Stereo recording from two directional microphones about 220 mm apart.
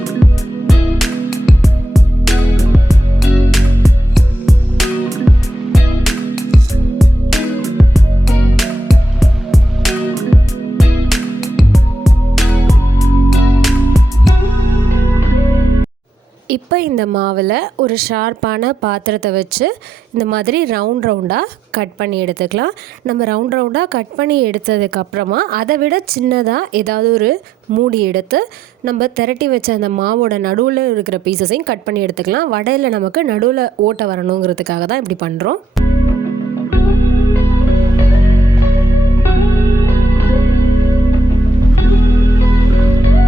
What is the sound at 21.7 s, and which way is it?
A woman's voice, 50° right (ahead or behind).